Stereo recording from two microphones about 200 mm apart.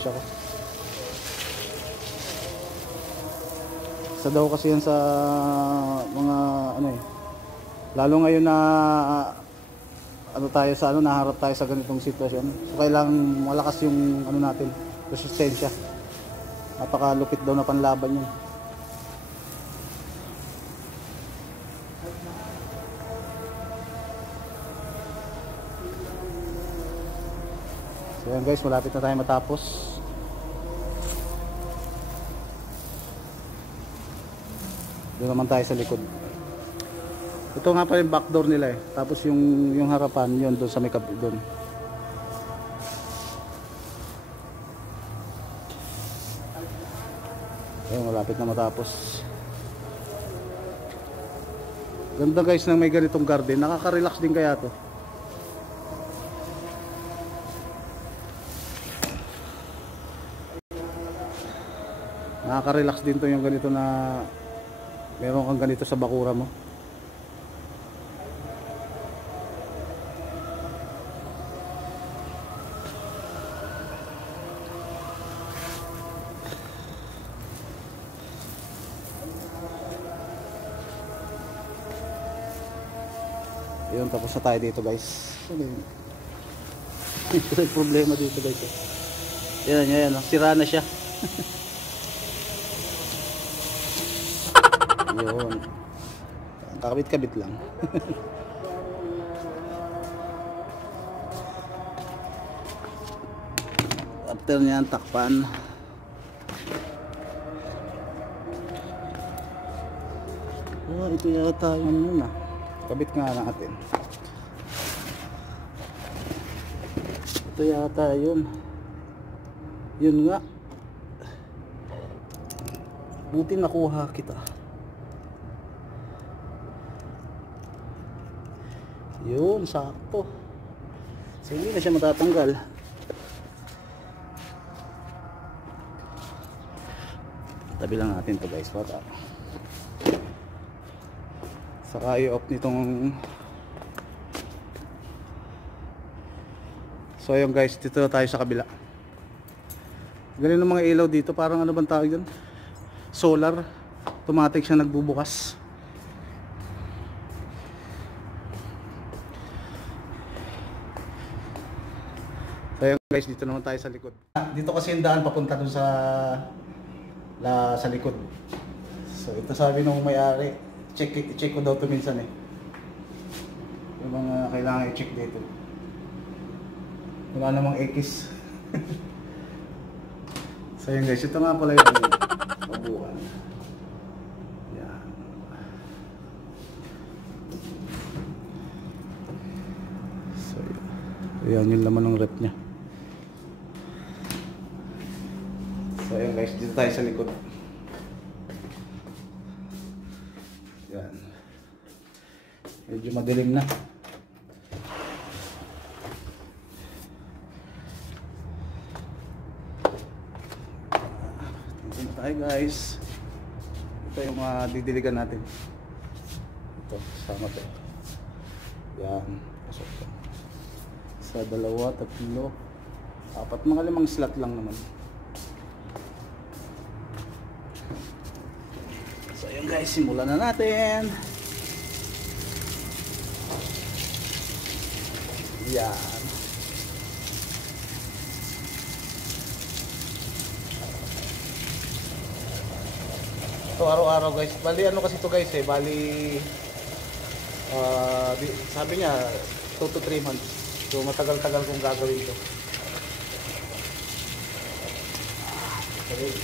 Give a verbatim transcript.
Ako. Isa daw kasi yan sa mga ano eh, lalo ngayon na ano tayo sa ano, naharap tayo sa ganitong sitwasyon, so kailangan malakas yung ano natin, resistensya. Napakalupit daw na panlaban yun. So yan guys, malapit na tayo matapos. Doon naman tayo sa likod. Ito nga pa yung back door nila eh. Tapos yung yung harapan yun doon sa may kapit doon. Ayun, malapit na matapos. Ganda guys ng may ganitong garden. Nakaka-relax din kaya to. Nakaka-relax din to yung ganito na meron kang ganito sa bakura mo. Ayun, tapos na tayo dito guys. Ito yung problema dito guys. Yan, yan, yan. Sira na siya. Yun. Kakabit-kabit lang. After niyan, takpan. Oh, ito yata yung muna. Kabit nga natin. Ito yata yun. Yun nga. Buti nakuha kita. Yun, sakto. So hindi na siya matatanggal. Tabi lang natin to guys. What up? Saka i-off nitong. So ayun guys, dito tayo sa kabila. Galing ng mga ilaw dito. Parang ano bang tawag yun? Solar. Automatic siya nagbubukas. So ayun guys, dito naman tayo sa likod. Dito kasi yung daan papunta dun sa la, sa likod. So ito sabi nung may-ari, check, check ko daw ito minsan eh. Yung mga kailangan i-check dito. Wala namang X. So yun guys, ito nga pala yung pabuhan. Yan. So yan yung laman ng rep nya. So yun guys, dito tayo sa likod. Yan. Medyo madilim na. Dito tayo guys. Ito yung uh, didiligan natin. Ito, sama to. Yan. Pasok to. Sa dalawa, tatlo, apat, mga limang slot lang naman. So ayun guys, simulan na natin. Yan. So araw-araw guys, bali ano kasi to guys eh, bali uh, di, sabi niya two to three months. So matagal-tagal kong gagawin ito. Okay.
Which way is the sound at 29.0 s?
5° right (ahead or behind).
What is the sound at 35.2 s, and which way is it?
A man's voice, 10° right (ahead or behind).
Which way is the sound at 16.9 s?
15° right (ahead or behind).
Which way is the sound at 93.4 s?
30° left (ahead or behind).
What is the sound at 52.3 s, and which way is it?
Speech, centre (ahead or behind).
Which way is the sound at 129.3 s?
Centre (ahead or behind).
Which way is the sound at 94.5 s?
Centre (ahead or behind).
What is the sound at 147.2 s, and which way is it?
Speech, centre (ahead or behind).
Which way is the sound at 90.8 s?
30° left (ahead or behind).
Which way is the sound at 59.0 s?
10° left (ahead or behind).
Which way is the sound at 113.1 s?
10° right (ahead or behind).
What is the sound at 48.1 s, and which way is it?
Speech, 10° right (ahead or behind).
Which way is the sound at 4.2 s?
15° right (ahead or behind).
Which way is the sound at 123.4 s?
10° right (ahead or behind).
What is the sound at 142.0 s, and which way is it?
Speech, 5° right (ahead or behind).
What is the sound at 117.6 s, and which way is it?
Speech, 5° right (ahead or behind).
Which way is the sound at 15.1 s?
15° right (ahead or behind).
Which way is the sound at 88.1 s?
25° left (ahead or behind).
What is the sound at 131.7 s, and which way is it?
Speech, 15° right (ahead or behind).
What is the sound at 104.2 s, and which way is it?
Speech, 20° right (ahead or behind).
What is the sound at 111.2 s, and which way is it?
Speech, 25° right (ahead or behind).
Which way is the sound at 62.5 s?
5° right (ahead or behind).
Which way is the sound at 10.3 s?
10° right (ahead or behind).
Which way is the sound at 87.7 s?
10° left (ahead or behind).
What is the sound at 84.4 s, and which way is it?
Speech, 15° right (ahead or behind).